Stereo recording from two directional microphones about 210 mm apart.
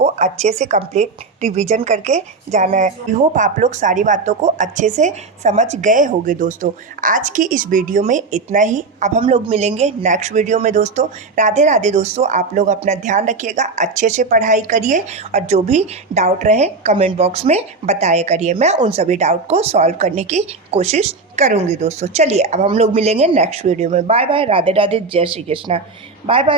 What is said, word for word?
को अच्छे से कंप्लीट रिवीजन करके जाना है। आई होप आप लोग सारी बातों को अच्छे से समझ गए होंगे दोस्तों। आज की इस वीडियो में इतना ही। अब हम लोग मिलेंगे नेक्स्ट वीडियो में दोस्तों। राधे राधे दोस्तों। आप लोग अपना ध्यान रखिएगा, अच्छे से पढ़ाई करिए और जो भी डाउट रहे कमेंट बॉक्स में बताया करिए। मैं उन सभी डाउट को सॉल्व करने की कोशिश करूँगी दोस्तों। चलिए अब हम लोग मिलेंगे नेक्स्ट वीडियो में। बाय बाय, राधे राधे, जय श्री कृष्णा, बाय बाय।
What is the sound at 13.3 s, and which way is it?
A woman's voice, 35° right (ahead or behind).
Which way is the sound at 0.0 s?
35° right (ahead or behind).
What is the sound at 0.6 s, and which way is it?
A woman's voice, 35° right (ahead or behind).